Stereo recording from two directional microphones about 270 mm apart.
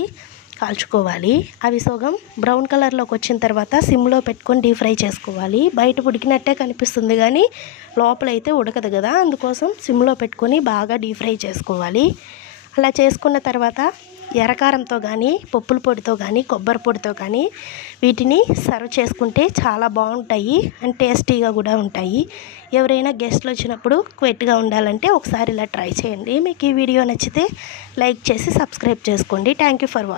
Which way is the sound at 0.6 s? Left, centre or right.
Left.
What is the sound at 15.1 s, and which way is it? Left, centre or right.
Speech, left.